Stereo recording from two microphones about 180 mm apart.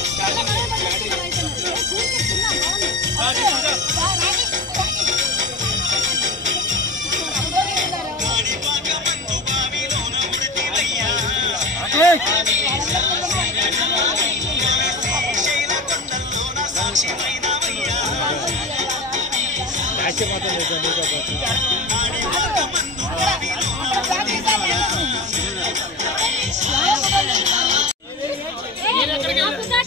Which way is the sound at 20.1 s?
45° right (ahead or behind).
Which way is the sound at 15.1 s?
45° right (ahead or behind).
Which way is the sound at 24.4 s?
40° right (ahead or behind).